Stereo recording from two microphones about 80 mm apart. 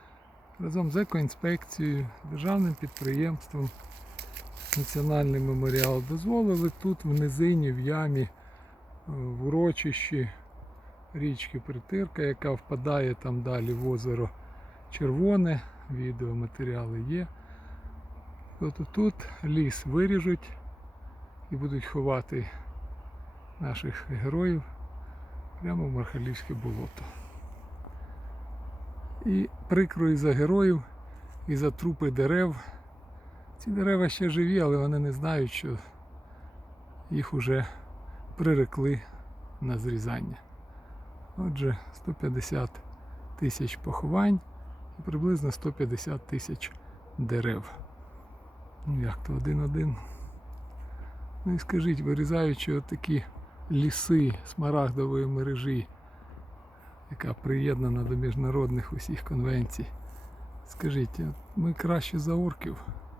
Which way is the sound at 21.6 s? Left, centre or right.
Centre.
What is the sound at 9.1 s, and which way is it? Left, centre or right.
Speech, centre.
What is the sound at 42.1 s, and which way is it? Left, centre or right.
Speech, centre.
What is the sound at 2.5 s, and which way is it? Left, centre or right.
Speech, centre.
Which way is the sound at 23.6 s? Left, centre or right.
Centre.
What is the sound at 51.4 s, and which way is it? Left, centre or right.
Speech, centre.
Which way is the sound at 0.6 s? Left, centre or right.
Centre.